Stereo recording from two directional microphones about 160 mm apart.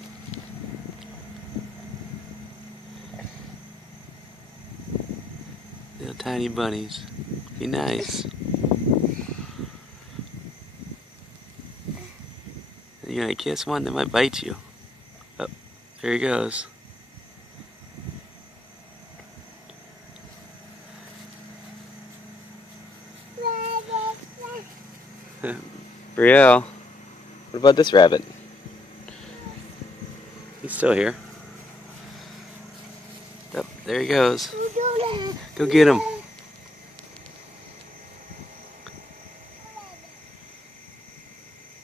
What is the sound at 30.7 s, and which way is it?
Speech, 10° right (ahead or behind).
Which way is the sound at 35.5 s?
Centre (ahead or behind).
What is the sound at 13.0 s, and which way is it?
Speech, centre (ahead or behind).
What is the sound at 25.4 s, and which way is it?
Speech, 10° right (ahead or behind).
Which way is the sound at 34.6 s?
45° right (ahead or behind).